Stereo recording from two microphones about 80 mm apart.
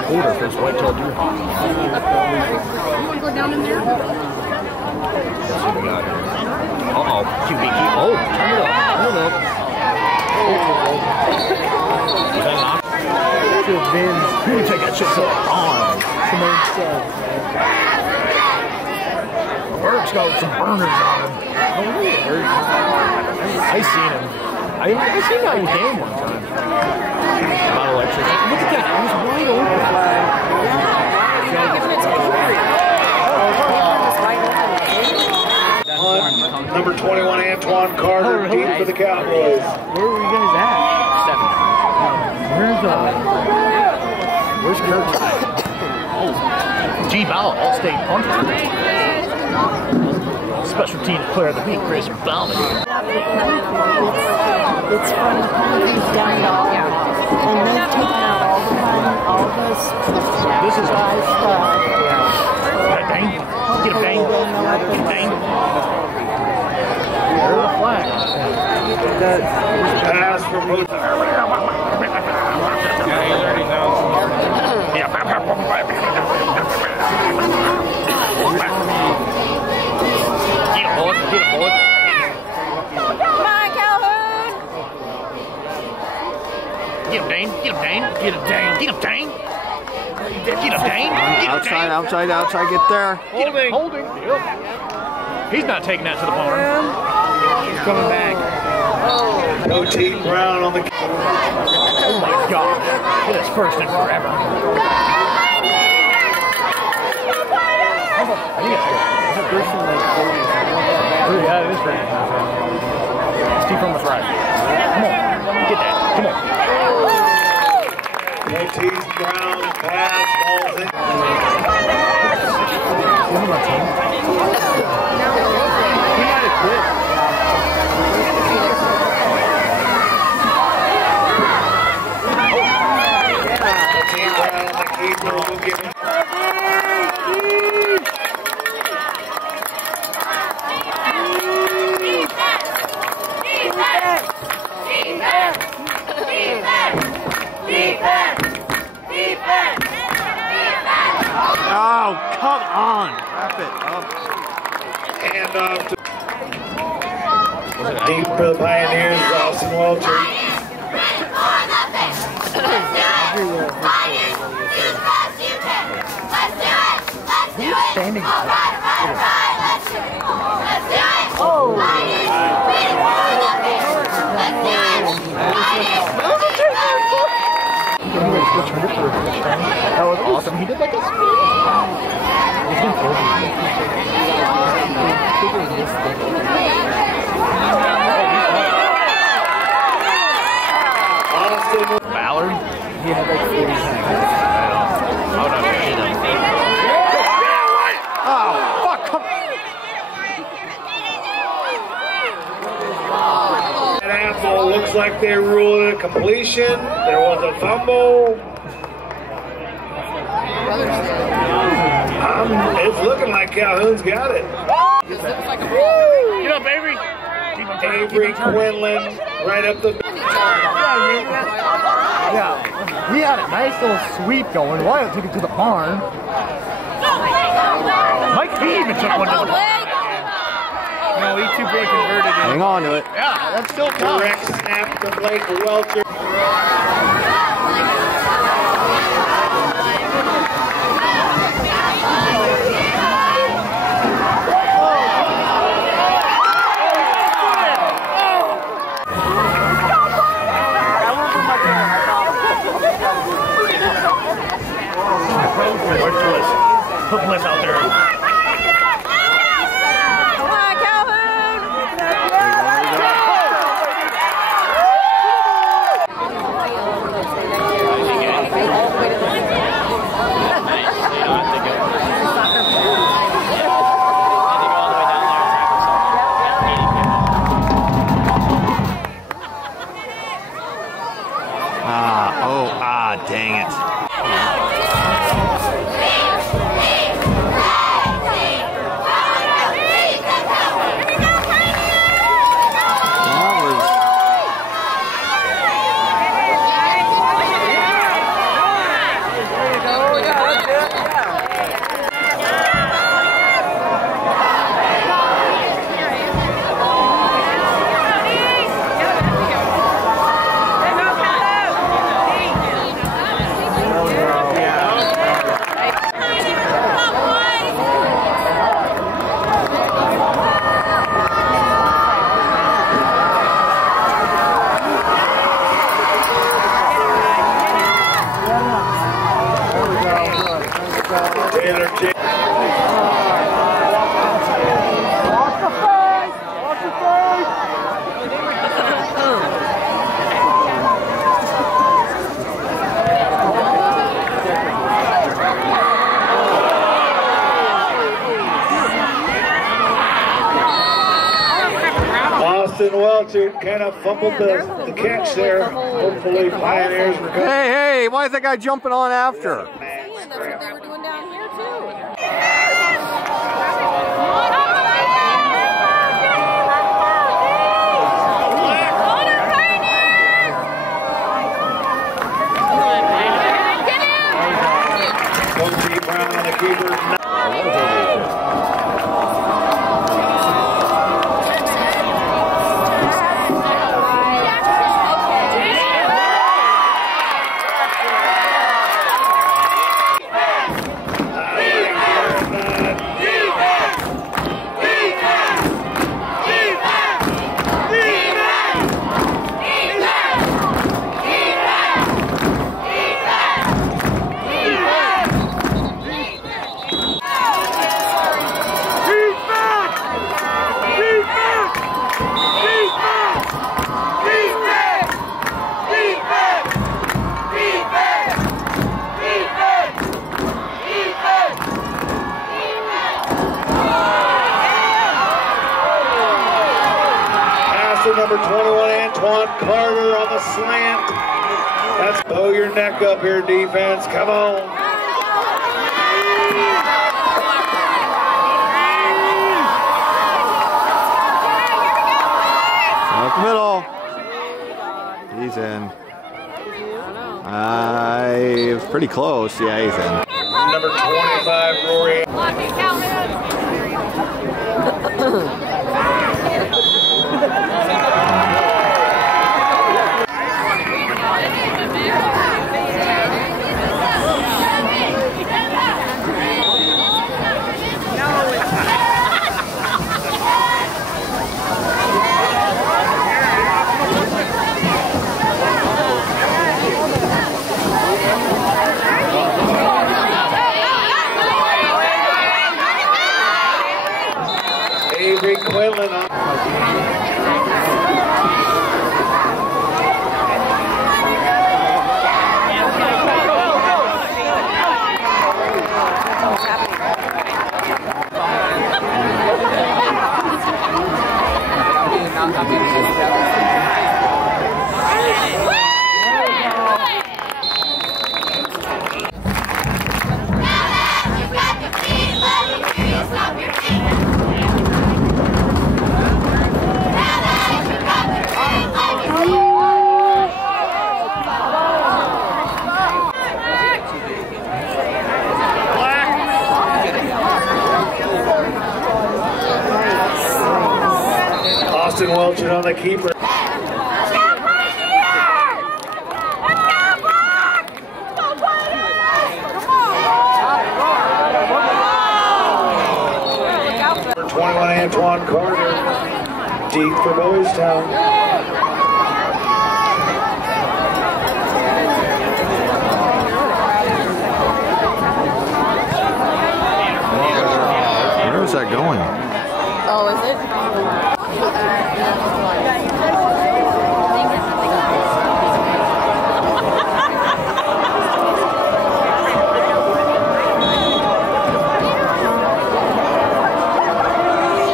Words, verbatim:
Older for this white-tailed deer. You want to go down in there? Let's see what we got here. Uh-oh. Q B keep. Oh, turn it up. Turn it up. Oh. Is that not? Let me take that shit so on. Berg's got some burners on him. I seen him. I, I seen him on game one time. Not electric. Look at that. He was wide open. On number twenty-one, Antoine Carter, deep for the Cowboys. Where were we going to that? Seven. Where's uh? Where's Kurt? Oh, G. Ballot, All-State punter. Special teams player of the week, Grayson Ballot. It's fun. He's done it all. And they've taken out all the fun, all those this is guys stuff. That bang. Get a bang. Get a bang. There's the flag. Pass for both. Yeah, he's already down. Yeah. Get a bullet. Get a bullet. Come on, Calhoun. Get him, Dane. Get him, Dane. Get him, Dane. Get him, Dane. Get him, Dane. Outside, outside, outside. Get there. Holding. Holding. Yep. He's not taking that to the corner. He's coming back. Oh. No team Brown on the. Oh my God! It is first and forever. I think it's first and like forty. Yeah, it is first. Steve almost right. Come on, get that. Come on. No team Brown pass balls in. He might have quit. Keeper will give it. Oh, come on. Wrap it up. And off to deep for the Pioneers, Austin Walter. Standing. All right, all right, all right, let's do it. Let's do it. Oh. Let's do it. That was awesome. He did like a spin. He's been oh, Ballard? He had like forty seconds. Oh, no, shit. Oh, fuck, come on. That apple looks like they ruled it a completion. There was a fumble. Um, it's looking like Calhoun's got it. Get up, Avery. Avery Quinlan right up the... Yeah, he had a nice little sweep going. Wyatt took it to the barn. Mike B even took one to the barn. No, he two boy converted it. Hang on to it. Yeah, that's still tough. Direct snap to Blake Welcher. Where's Bliss? Put Bliss out there. Come on, Calhoun! Ah, oh, ah, dang it. Austin Welch kind of fumbled the, the catch there. Hopefully Pioneers were good. Hey, hey, why is that guy jumping on after? That's what they were doing down here too. Coach Brown, the keeper. Number twenty-one, Antoine Carter on the slant. That's bow your neck up here, defense. Come on. Up middle. He's in. Uh, he was pretty close. Yeah, he's in. Number twenty-five, Rory. Avery Quinlan on. Austin Welch on the keeper. twenty-one, Antoine Carter, deep for Boys Town. Where is that going? Oh, is it?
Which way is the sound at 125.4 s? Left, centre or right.
Right.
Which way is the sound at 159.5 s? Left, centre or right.
Centre.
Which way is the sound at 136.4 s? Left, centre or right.
Right.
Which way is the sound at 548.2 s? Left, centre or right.
Right.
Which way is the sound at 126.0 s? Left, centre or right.
Right.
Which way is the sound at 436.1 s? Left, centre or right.
Centre.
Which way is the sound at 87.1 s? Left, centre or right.
Centre.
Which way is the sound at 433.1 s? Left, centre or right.
Centre.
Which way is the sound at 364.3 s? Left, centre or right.
Centre.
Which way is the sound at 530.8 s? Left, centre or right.
Left.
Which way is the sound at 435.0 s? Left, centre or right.
Centre.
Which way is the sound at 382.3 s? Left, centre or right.
Centre.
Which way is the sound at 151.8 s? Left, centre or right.
Centre.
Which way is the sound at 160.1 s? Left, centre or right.
Left.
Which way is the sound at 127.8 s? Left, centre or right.
Right.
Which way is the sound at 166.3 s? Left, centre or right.
Left.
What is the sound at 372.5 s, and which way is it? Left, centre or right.
Run, centre.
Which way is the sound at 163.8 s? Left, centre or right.
Left.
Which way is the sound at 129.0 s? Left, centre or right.
Left.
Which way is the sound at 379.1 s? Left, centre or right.
Centre.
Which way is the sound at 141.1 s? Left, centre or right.
Centre.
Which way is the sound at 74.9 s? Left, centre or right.
Centre.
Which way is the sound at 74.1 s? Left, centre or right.
Right.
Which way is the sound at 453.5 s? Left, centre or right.
Centre.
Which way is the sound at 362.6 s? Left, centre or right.
Centre.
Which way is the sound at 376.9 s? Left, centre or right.
Centre.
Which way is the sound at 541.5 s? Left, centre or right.
Right.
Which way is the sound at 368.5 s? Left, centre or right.
Centre.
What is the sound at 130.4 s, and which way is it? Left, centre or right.
Run, right.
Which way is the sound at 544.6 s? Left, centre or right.
Centre.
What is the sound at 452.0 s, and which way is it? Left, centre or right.
Speech, centre.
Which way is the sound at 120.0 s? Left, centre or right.
Centre.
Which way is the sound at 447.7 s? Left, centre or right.
Centre.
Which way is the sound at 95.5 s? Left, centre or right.
Centre.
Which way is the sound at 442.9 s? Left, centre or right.
Centre.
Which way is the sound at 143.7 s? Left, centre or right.
Right.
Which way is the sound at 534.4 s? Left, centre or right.
Right.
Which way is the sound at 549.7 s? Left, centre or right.
Right.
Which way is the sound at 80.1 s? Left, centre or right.
Centre.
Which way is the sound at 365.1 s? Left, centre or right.
Centre.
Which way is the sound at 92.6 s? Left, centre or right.
Centre.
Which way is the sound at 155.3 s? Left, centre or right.
Centre.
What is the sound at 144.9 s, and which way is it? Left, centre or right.
Crowd, centre.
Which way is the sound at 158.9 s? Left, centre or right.
Right.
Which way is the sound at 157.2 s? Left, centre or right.
Right.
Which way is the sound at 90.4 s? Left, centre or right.
Right.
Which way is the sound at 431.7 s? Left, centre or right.
Right.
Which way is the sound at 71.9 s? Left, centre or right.
Right.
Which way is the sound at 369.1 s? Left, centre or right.
Centre.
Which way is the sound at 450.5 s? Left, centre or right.
Centre.